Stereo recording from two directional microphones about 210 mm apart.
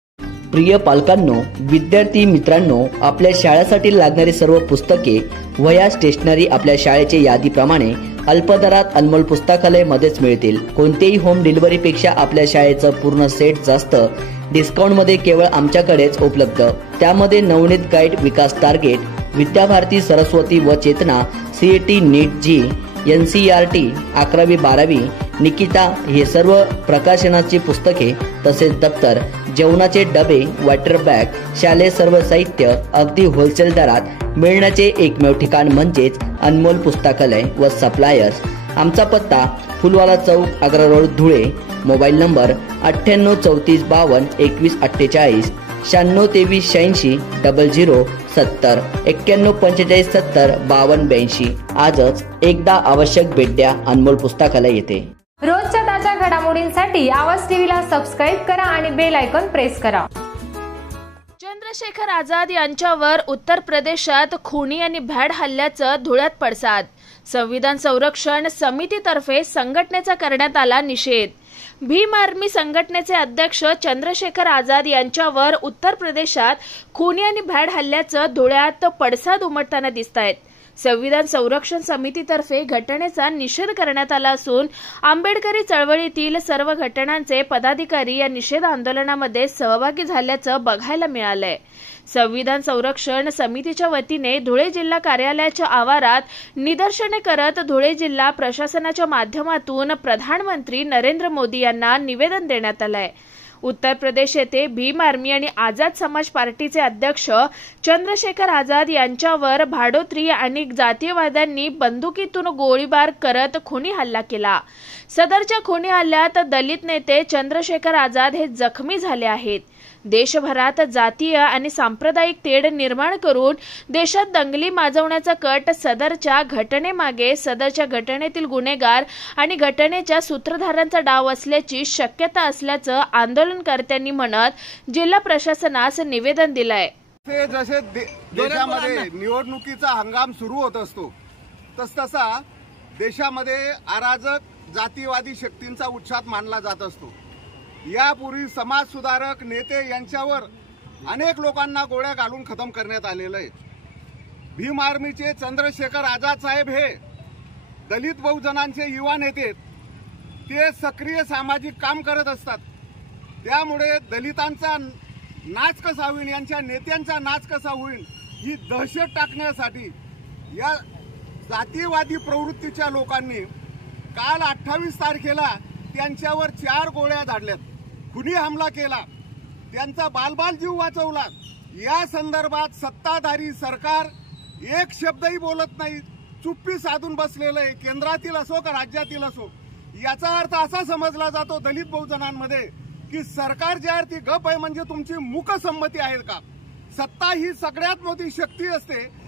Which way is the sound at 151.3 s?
25° right (ahead or behind).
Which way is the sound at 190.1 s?
10° right (ahead or behind).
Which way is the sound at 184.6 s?
10° right (ahead or behind).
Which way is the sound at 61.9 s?
5° left (ahead or behind).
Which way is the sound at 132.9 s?
5° left (ahead or behind).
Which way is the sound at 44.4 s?
45° right (ahead or behind).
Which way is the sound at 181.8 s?
10° right (ahead or behind).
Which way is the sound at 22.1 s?
35° right (ahead or behind).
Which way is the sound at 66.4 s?
5° left (ahead or behind).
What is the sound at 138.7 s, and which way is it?
Speech, 25° right (ahead or behind).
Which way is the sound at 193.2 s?
10° right (ahead or behind).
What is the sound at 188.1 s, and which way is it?
Speech, 10° right (ahead or behind).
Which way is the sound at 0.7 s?
30° right (ahead or behind).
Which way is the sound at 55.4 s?
Centre (ahead or behind).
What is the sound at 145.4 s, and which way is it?
Speech, 25° right (ahead or behind).